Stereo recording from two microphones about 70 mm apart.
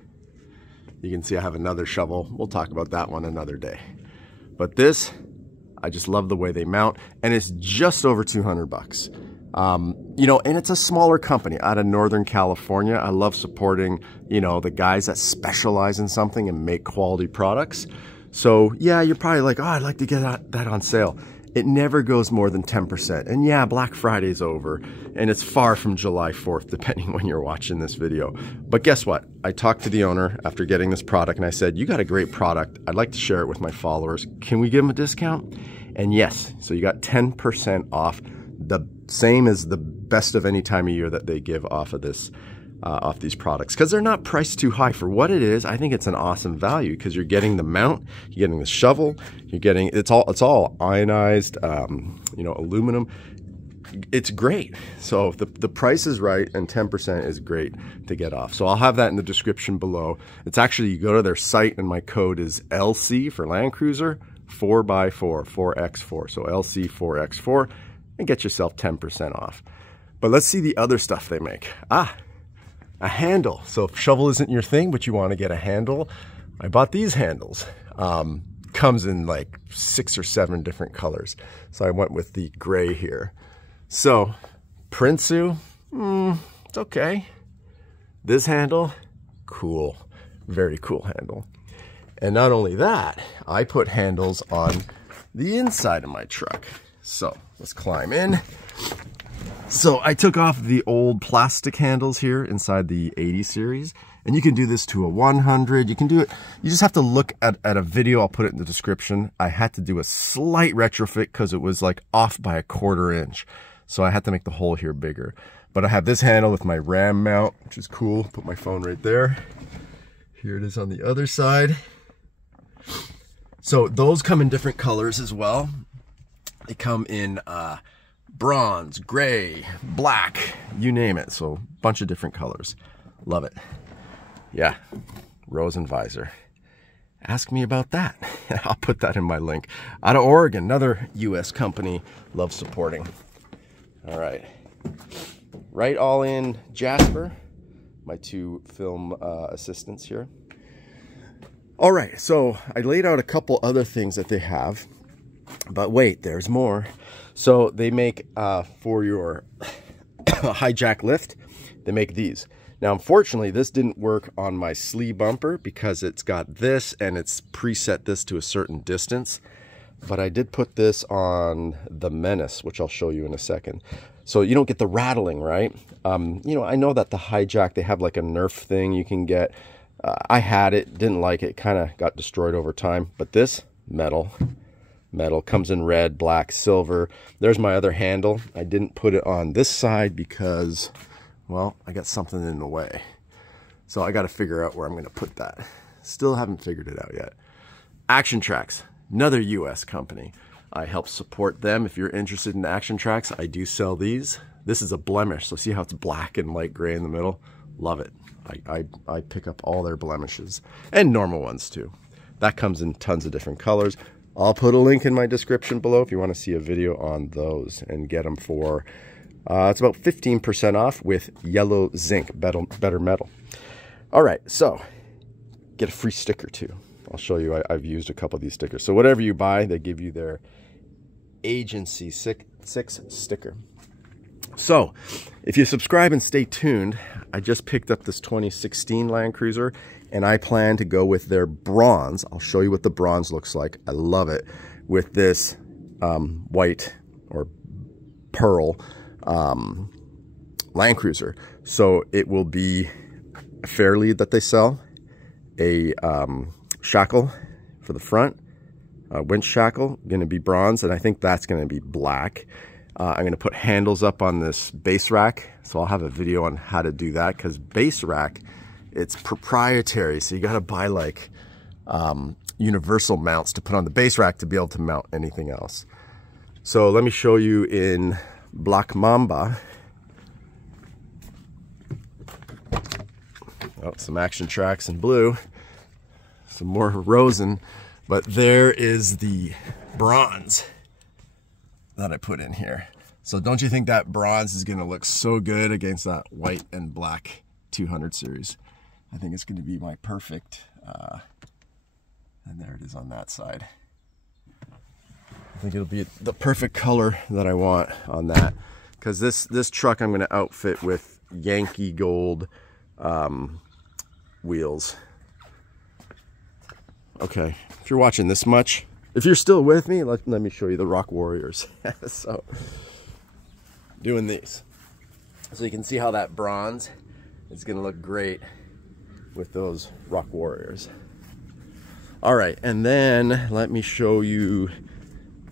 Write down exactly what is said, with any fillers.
You can see I have another shovel. We'll talk about that one another day. But this, I just love the way they mount, and it's just over two hundred bucks. Um, you know, and it's a smaller company out of Northern California. I love supporting, you know, the guys that specialize in something and make quality products. So yeah, you're probably like, oh, I'd like to get that on sale. It never goes more than ten percent. And yeah, Black Friday's over, and it's far from July fourth, depending when you're watching this video. But guess what? I talked to the owner after getting this product, and I said, you got a great product. I'd like to share it with my followers. Can we give them a discount? And yes, so you got ten percent off, the same as the best of any time of year that they give off of this, uh, off these products, because they're not priced too high for what it is. I think it's an awesome value because you're getting the mount, you're getting the shovel, you're getting it's all it's all ionized, um, you know, aluminum. It's great. So if the the price is right, and ten percent is great to get off. So I'll have that in the description below. It's actually, you go to their site, and my code is L C for Land Cruiser four by four, four by four. So L C four by four. And get yourself ten percent off. But let's see the other stuff they make. Ah, a handle. So if shovel isn't your thing, but you want to get a handle, I bought these handles. Um, comes in like six or seven different colors. So I went with the gray here. So Prinsu, mm, it's okay. This handle, cool. Very cool handle. And not only that, I put handles on the inside of my truck. So let's climb in. So I took off the old plastic handles here inside the eighty series, and you can do this to a one hundred. You can do it, you just have to look at, at a video. I'll put it in the description. I had to do a slight retrofit because it was like off by a quarter inch. So I had to make the hole here bigger. But I have this handle with my Ram mount, which is cool. Put my phone right there. Here it is on the other side. So those come in different colors as well. They come in uh, bronze, gray, black, you name it. So a bunch of different colors. Love it. Yeah, Rosen visor. Ask me about that. I'll put that in my link. Out of Oregon, another U S company. Love supporting. All right. Right all in Jasper, my two film uh, assistants here. All right, so I laid out a couple other things that they have. But wait, there's more. So they make, uh, for your hijack lift, they make these. Now, unfortunately, this didn't work on my sleeve bumper because it's got this and it's preset this to a certain distance. But I did put this on the Menace, which I'll show you in a second. So you don't get the rattling, right? Um, you know, I know that the Hijack, they have like a Nerf thing you can get. Uh, I had it, didn't like it, kind of got destroyed over time. But this metal, metal comes in red, black, silver. There's my other handle. I didn't put it on this side because, well, I got something in the way. So I got to figure out where I'm going to put that. Still haven't figured it out yet. Action Trax, another U S company. I help support them. If you're interested in Action Trax, I do sell these. This is a blemish, so see how it's black and light gray in the middle? Love it. I, I, I pick up all their blemishes, and normal ones too. That comes in tons of different colors. I'll put a link in my description below if you want to see a video on those and get them for, uh, it's about fifteen percent off with yellow zinc, better, better metal. All right, so get a free sticker too. I'll show you, I, I've used a couple of these stickers. So whatever you buy, they give you their Agency six, six sticker. So if you subscribe and stay tuned, I just picked up this twenty sixteen Land Cruiser, and I plan to go with their bronze. I'll show you what the bronze looks like. I love it. With this um, white or pearl um, Land Cruiser. So it will be a Fairlead that they sell, a um, shackle for the front, a winch shackle, going to be bronze, and I think that's going to be black. Uh, I'm going to put handles up on this base rack, so I'll have a video on how to do that, because base rack, it's proprietary, so you got to buy like um, universal mounts to put on the base rack to be able to mount anything else. So let me show you in Black Mamba. Oh, some Action Trax in blue, some more Rosen, but there is the bronze that I put in here. So don't you think that bronze is going to look so good against that white and black two hundred series? I think it's going to be my perfect, uh, and there it is on that side. I think it'll be the perfect color that I want on that, because this this truck I'm going to outfit with Yankee Gold um, wheels. Okay, if you're watching this much, if you're still with me, let, let me show you the Rock Warriors. So, doing these. So you can see how that bronze is going to look great with those Rock Warriors. All right, and then let me show you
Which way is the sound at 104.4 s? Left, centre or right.
Left.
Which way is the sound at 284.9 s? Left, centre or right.
Left.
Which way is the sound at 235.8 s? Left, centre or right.
Left.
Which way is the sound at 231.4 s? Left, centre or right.
Centre.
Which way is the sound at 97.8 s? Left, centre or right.
Left.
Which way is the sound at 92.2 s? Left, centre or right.
Left.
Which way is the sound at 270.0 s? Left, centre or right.
Left.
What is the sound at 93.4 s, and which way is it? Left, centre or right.
Speech, left.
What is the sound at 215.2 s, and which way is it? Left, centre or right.
Speech, left.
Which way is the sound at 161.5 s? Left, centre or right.
Left.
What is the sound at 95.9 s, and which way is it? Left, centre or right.
Speech, left.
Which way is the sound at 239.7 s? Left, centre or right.
Left.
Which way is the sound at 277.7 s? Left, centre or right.
Left.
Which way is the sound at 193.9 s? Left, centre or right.
Left.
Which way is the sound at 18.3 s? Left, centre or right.
Left.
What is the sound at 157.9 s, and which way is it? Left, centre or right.
Speech, centre.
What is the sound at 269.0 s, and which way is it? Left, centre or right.
Speech, left.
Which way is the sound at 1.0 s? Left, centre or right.
Centre.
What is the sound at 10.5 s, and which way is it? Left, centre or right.
Speech, left.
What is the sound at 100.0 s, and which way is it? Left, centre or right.
Speech, left.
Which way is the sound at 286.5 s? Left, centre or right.
Left.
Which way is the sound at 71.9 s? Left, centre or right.
Left.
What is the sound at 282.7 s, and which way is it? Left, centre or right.
Vehicle, right.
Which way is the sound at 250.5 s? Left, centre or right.
Left.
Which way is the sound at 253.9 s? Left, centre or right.
Left.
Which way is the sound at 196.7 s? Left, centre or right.
Left.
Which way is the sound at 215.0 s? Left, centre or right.
Left.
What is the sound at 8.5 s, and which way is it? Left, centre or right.
Speech, left.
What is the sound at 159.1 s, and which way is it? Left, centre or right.
Speech, left.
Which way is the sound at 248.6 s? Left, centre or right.
Left.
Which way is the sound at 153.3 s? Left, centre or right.
Left.